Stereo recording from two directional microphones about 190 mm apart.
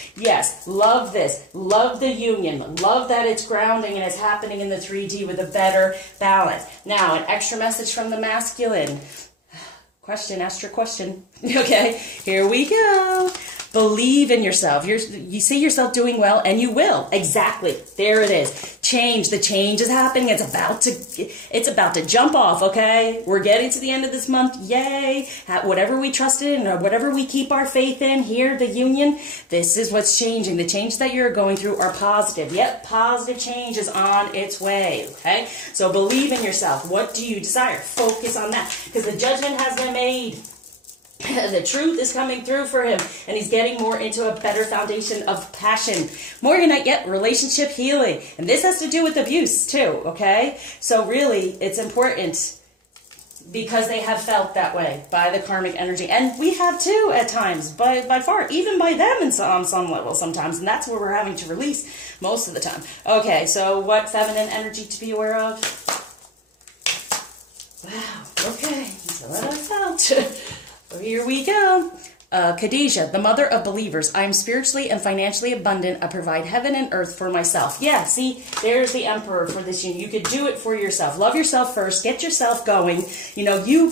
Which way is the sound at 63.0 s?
45° left (ahead or behind).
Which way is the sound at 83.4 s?
50° left (ahead or behind).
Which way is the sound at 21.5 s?
50° left (ahead or behind).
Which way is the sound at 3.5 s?
35° left (ahead or behind).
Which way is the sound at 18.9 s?
50° left (ahead or behind).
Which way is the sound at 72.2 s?
50° left (ahead or behind).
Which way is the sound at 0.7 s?
45° left (ahead or behind).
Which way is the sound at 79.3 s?
45° left (ahead or behind).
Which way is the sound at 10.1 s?
50° left (ahead or behind).